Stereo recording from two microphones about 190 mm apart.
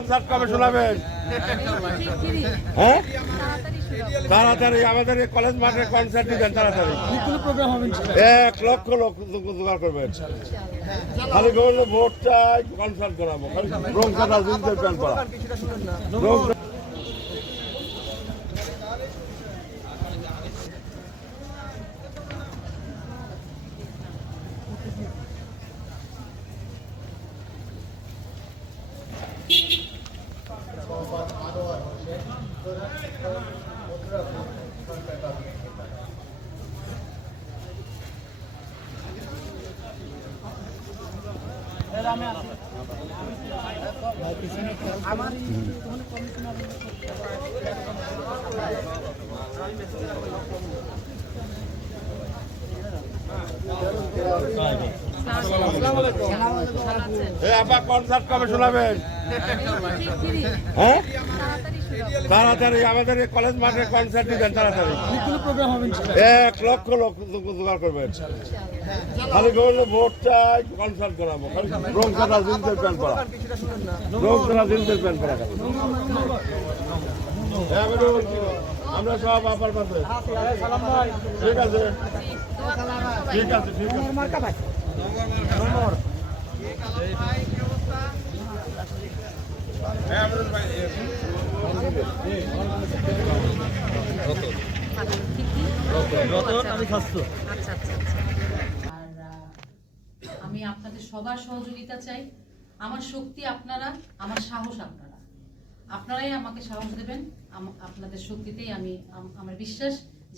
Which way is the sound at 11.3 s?
45° left (ahead or behind).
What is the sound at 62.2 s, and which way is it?
A man's voice, 50° left (ahead or behind).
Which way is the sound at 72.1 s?
20° left (ahead or behind).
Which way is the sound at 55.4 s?
40° left (ahead or behind).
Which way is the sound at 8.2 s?
50° left (ahead or behind).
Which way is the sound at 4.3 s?
50° left (ahead or behind).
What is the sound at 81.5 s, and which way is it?
A man's voice, 30° right (ahead or behind).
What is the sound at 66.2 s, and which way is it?
Speech, 50° left (ahead or behind).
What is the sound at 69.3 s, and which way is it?
Speech, 45° left (ahead or behind).